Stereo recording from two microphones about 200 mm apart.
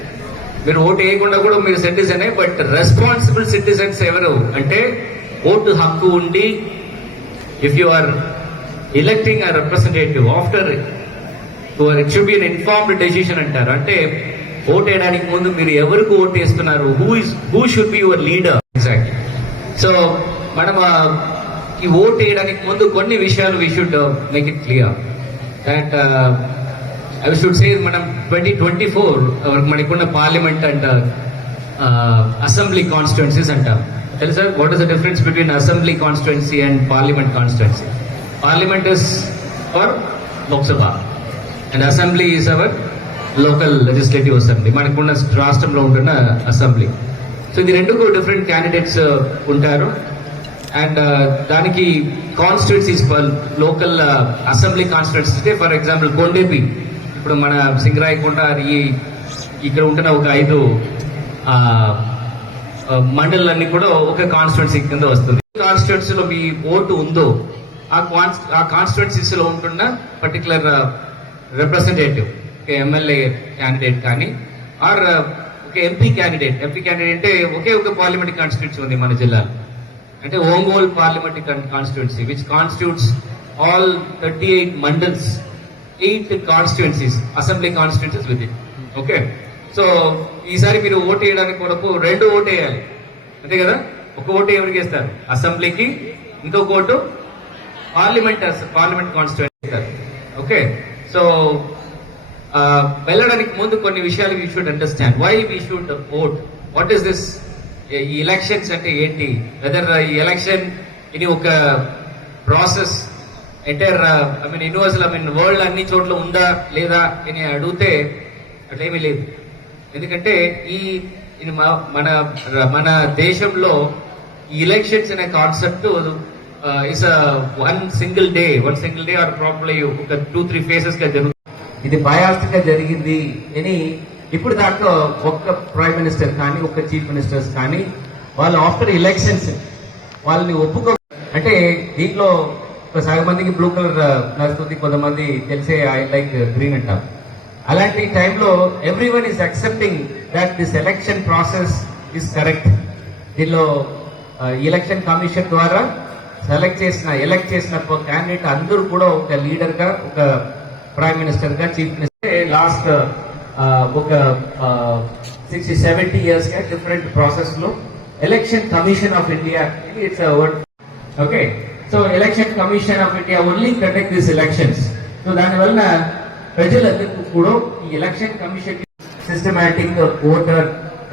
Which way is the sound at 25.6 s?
65° right (ahead or behind).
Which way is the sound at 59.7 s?
65° right (ahead or behind).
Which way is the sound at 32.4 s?
65° right (ahead or behind).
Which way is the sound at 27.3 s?
65° right (ahead or behind).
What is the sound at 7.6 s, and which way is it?
A man's voice, 70° right (ahead or behind).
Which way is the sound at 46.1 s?
65° right (ahead or behind).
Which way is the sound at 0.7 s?
65° right (ahead or behind).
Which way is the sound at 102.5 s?
70° right (ahead or behind).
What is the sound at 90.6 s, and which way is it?
A man's voice, 65° right (ahead or behind).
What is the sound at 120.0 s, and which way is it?
A man's voice, 70° right (ahead or behind).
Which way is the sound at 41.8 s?
65° right (ahead or behind).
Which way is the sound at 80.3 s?
65° right (ahead or behind).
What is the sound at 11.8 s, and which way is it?
A man's voice, 70° right (ahead or behind).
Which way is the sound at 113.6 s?
70° right (ahead or behind).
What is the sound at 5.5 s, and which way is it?
A man's voice, 65° right (ahead or behind).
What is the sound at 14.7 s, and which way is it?
A man's voice, 70° right (ahead or behind).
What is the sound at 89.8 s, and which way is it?
A man's voice, 70° right (ahead or behind).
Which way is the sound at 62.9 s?
70° right (ahead or behind).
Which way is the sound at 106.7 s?
70° right (ahead or behind).